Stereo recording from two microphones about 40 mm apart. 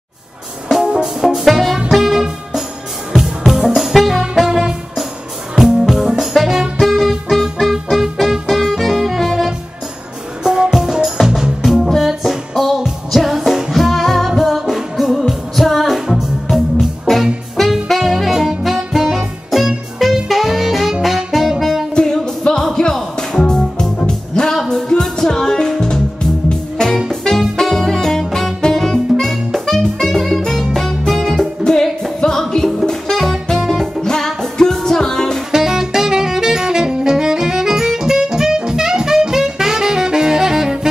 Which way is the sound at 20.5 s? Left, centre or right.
Centre.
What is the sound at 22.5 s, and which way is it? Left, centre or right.
Music, centre.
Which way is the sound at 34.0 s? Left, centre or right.
Centre.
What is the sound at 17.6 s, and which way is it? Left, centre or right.
Music, centre.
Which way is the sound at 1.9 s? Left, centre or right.
Centre.